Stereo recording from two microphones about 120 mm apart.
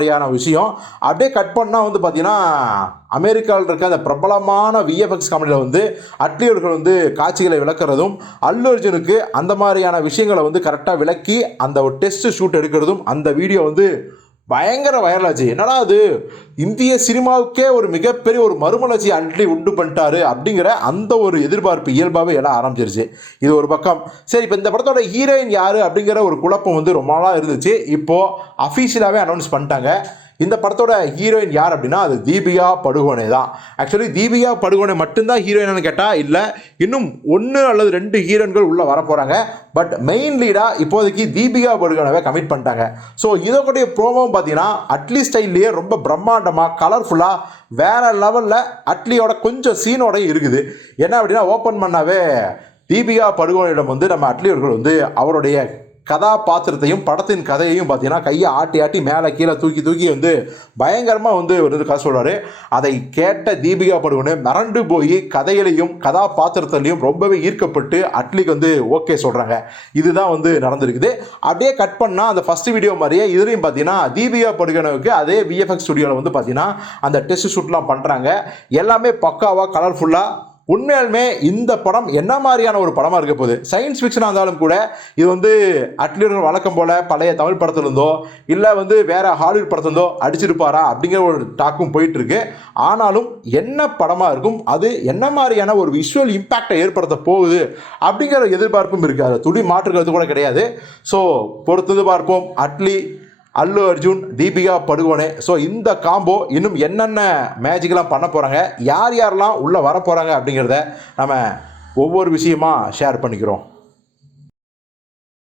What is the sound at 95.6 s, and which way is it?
A man's voice, 35° left (ahead or behind).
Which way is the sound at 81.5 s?
75° left (ahead or behind).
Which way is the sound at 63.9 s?
60° left (ahead or behind).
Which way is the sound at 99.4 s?
60° left (ahead or behind).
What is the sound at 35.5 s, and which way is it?
Speech, 5° left (ahead or behind).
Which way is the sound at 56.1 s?
35° left (ahead or behind).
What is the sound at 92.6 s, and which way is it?
A man's voice, 40° left (ahead or behind).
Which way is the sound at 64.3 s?
45° left (ahead or behind).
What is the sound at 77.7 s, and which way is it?
A man's voice, 35° left (ahead or behind).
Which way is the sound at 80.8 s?
50° left (ahead or behind).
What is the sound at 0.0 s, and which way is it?
A man's voice, 40° left (ahead or behind).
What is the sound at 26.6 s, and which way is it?
Speech, 50° left (ahead or behind).